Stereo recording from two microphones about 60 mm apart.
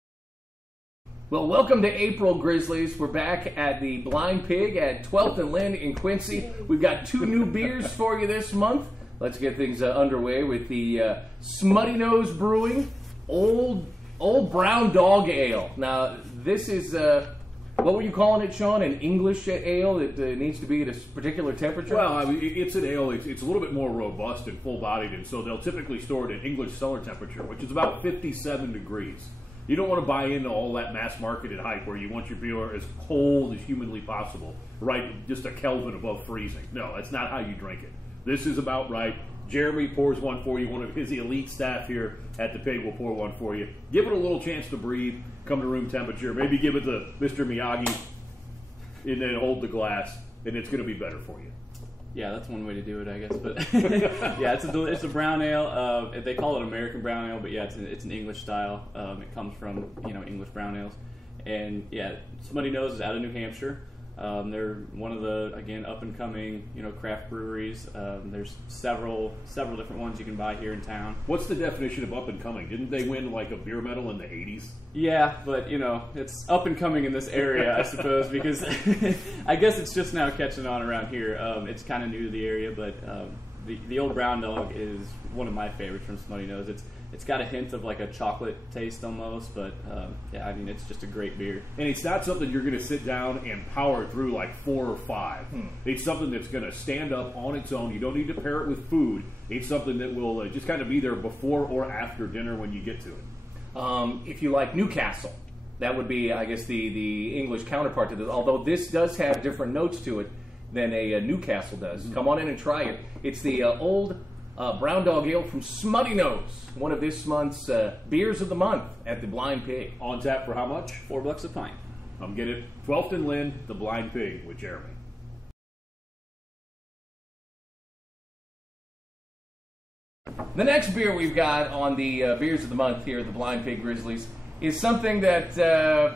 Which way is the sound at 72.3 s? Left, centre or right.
Centre.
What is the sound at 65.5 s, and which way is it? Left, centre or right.
Speech, centre.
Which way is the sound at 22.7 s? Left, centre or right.
Left.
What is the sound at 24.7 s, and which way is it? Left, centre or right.
A man's voice, left.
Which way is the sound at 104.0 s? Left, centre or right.
Centre.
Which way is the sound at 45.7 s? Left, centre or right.
Left.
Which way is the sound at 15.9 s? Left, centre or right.
Centre.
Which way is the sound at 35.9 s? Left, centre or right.
Centre.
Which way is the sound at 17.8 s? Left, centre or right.
Right.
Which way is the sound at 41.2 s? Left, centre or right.
Left.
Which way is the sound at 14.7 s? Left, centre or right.
Right.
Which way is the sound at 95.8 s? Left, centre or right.
Left.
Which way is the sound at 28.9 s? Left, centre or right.
Centre.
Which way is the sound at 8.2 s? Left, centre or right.
Centre.